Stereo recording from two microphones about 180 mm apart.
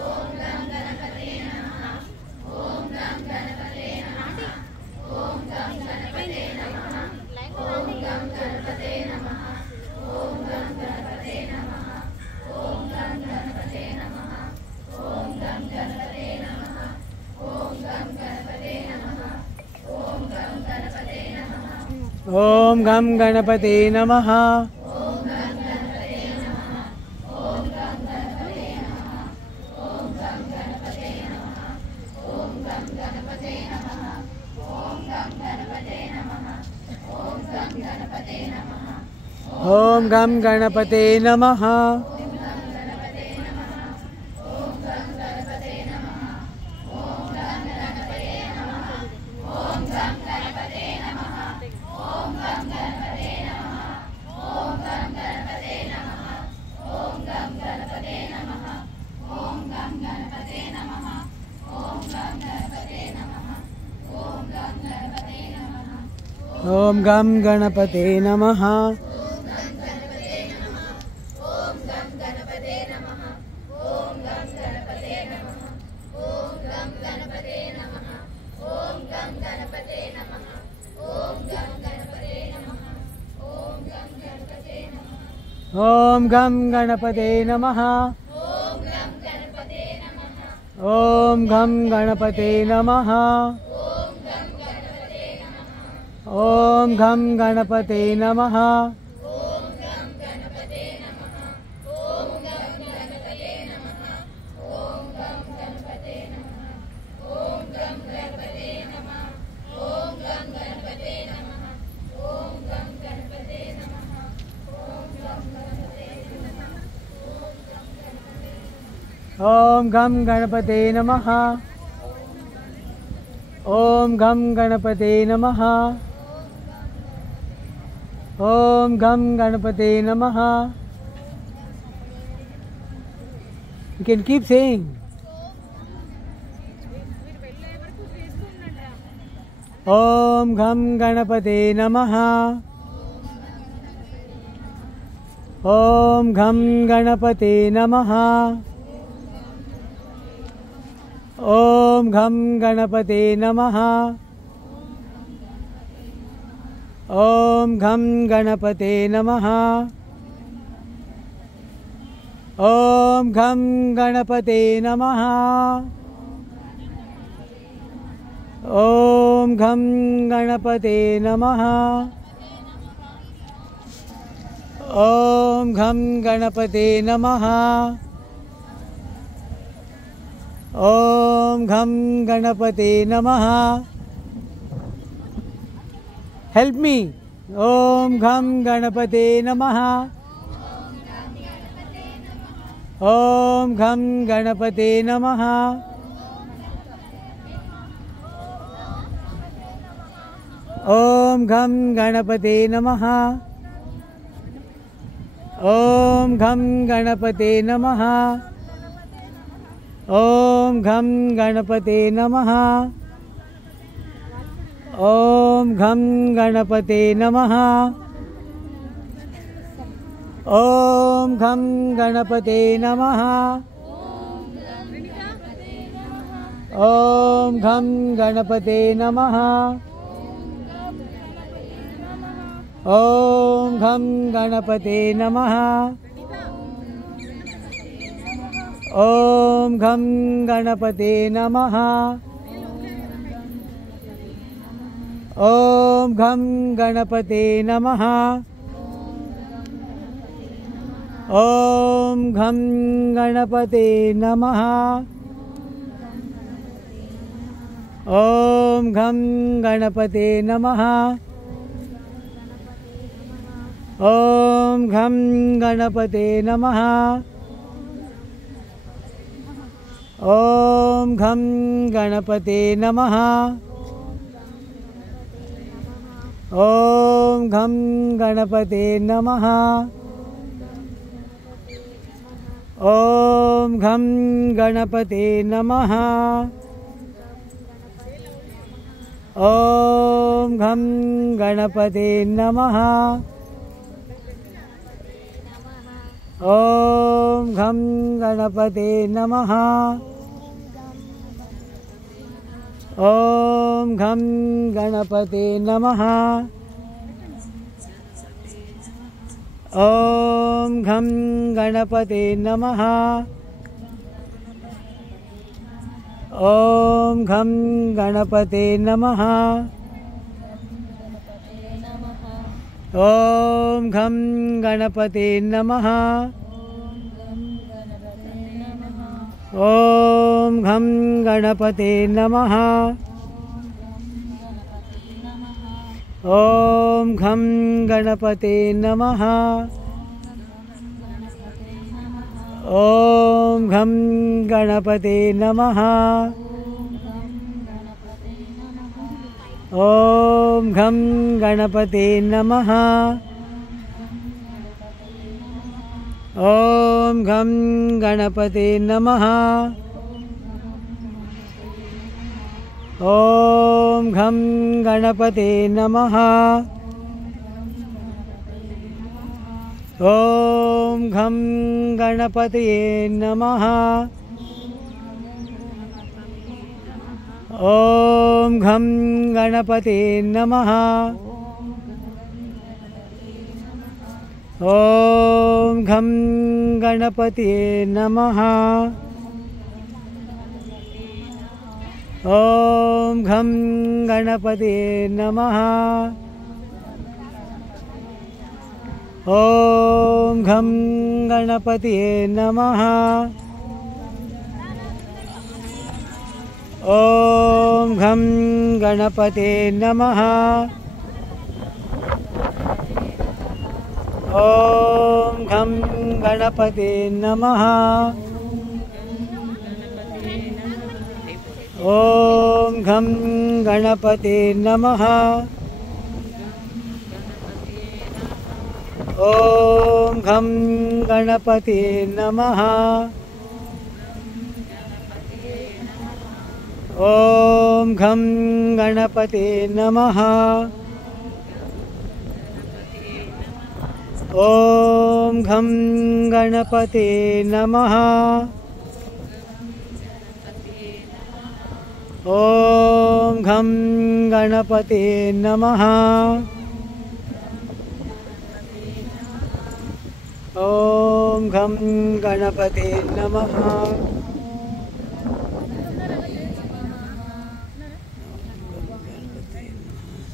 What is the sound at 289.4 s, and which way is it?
Mantra, 10° right (ahead or behind).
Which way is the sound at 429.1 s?
5° right (ahead or behind).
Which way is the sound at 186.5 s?
10° left (ahead or behind).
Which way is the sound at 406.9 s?
5° right (ahead or behind).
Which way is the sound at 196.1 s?
45° left (ahead or behind).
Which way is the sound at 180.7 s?
15° right (ahead or behind).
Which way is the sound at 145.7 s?
10° left (ahead or behind).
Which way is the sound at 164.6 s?
5° left (ahead or behind).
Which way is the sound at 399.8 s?
10° right (ahead or behind).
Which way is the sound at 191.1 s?
45° left (ahead or behind).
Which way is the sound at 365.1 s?
5° right (ahead or behind).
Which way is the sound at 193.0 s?
5° left (ahead or behind).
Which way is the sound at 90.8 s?
5° left (ahead or behind).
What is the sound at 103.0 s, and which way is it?
Music, 50° left (ahead or behind).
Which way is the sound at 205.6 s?
Centre (ahead or behind).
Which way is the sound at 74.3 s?
40° left (ahead or behind).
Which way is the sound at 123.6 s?
10° left (ahead or behind).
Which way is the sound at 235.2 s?
10° right (ahead or behind).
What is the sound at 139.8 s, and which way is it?
Speech, 10° left (ahead or behind).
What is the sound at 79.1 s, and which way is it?
Music, 15° left (ahead or behind).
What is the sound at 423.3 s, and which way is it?
Mantra, 5° right (ahead or behind).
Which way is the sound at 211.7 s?
10° right (ahead or behind).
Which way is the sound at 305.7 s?
15° right (ahead or behind).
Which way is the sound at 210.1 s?
5° right (ahead or behind).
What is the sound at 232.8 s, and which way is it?
Speech, 25° right (ahead or behind).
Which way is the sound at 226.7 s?
25° right (ahead or behind).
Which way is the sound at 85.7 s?
5° left (ahead or behind).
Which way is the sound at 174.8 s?
Centre (ahead or behind).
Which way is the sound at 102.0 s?
30° left (ahead or behind).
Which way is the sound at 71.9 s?
50° left (ahead or behind).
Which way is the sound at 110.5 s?
50° left (ahead or behind).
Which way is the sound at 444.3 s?
Centre (ahead or behind).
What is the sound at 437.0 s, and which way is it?
Mantra, centre (ahead or behind).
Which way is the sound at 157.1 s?
5° left (ahead or behind).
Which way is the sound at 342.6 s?
Centre (ahead or behind).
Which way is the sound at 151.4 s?
Centre (ahead or behind).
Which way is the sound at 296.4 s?
10° right (ahead or behind).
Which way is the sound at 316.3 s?
10° right (ahead or behind).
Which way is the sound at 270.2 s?
15° right (ahead or behind).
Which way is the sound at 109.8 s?
50° left (ahead or behind).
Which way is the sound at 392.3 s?
5° right (ahead or behind).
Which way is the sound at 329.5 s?
5° right (ahead or behind).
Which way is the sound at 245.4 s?
20° right (ahead or behind).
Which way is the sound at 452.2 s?
5° right (ahead or behind).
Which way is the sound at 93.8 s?
25° left (ahead or behind).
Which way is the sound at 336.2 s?
10° right (ahead or behind).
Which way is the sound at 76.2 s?
20° left (ahead or behind).